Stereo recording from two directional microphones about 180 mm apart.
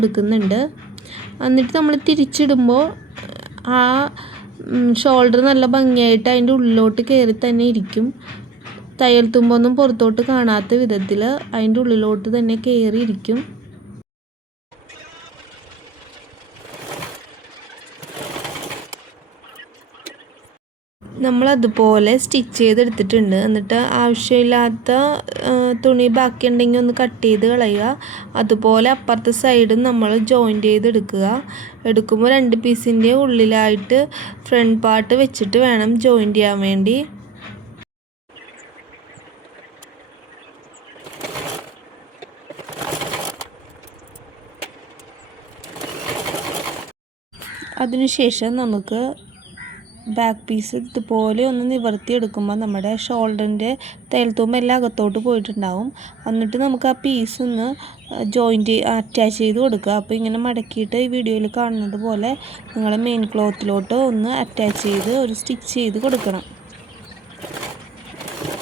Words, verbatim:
എടുക്കുന്നുണ്ട്. എന്നിട്ട് നമ്മൾ തിരിച്ചിടുമ്പോൾ ആ ഷോൾഡർ നല്ല ഭംഗിയായിട്ട് അതിൻ്റെ ഉള്ളിലോട്ട് കയറി തന്നെ ഇരിക്കും. തയ്യൽ തുമ്പൊന്നും പുറത്തോട്ട് കാണാത്ത വിധത്തിൽ അതിൻ്റെ ഉള്ളിലോട്ട് തന്നെ കയറിയിരിക്കും. നമ്മളതുപോലെ സ്റ്റിച്ച് ചെയ്തെടുത്തിട്ടുണ്ട്. എന്നിട്ട് ആവശ്യമില്ലാത്ത തുണി ബാക്കിയുണ്ടെങ്കിൽ ഒന്ന് കട്ട് ചെയ്ത് കളയുക. അതുപോലെ അപ്പുറത്തെ സൈഡും നമ്മൾ ജോയിൻ്റ് ചെയ്തെടുക്കുക. എടുക്കുമ്പോൾ രണ്ട് പീസിൻ്റെ ഉള്ളിലായിട്ട് ഫ്രണ്ട് പാർട്ട് വെച്ചിട്ട് വേണം ജോയിൻ്റ് ചെയ്യാൻ വേണ്ടി. അതിനുശേഷം നമുക്ക് ബാക്ക് പീസ് ഇതുപോലെ ഒന്ന് നിവർത്തിയെടുക്കുമ്പോൾ നമ്മുടെ ഷോൾഡറിൻ്റെ തയ്യൽത്തുമ്പ് എല്ലാം അകത്തോട്ട് പോയിട്ടുണ്ടാവും. എന്നിട്ട് നമുക്ക് ആ പീസ് ഒന്ന് ജോയിൻറ്റ് അറ്റാച്ച് ചെയ്ത് കൊടുക്കുക. അപ്പോൾ ഇങ്ങനെ മടക്കിയിട്ട് ഈ വീഡിയോയിൽ കാണുന്നത് പോലെ നിങ്ങൾ മെയിൻ ക്ലോത്തിലോട്ട് ഒന്ന് അറ്റാച്ച് ചെയ്ത് ഒരു സ്റ്റിച്ച് ചെയ്ത് കൊടുക്കണം.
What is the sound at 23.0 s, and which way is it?
Speech, 40° right (ahead or behind).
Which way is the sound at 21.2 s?
40° right (ahead or behind).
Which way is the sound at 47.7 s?
35° right (ahead or behind).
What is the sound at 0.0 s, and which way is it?
Speech, 35° right (ahead or behind).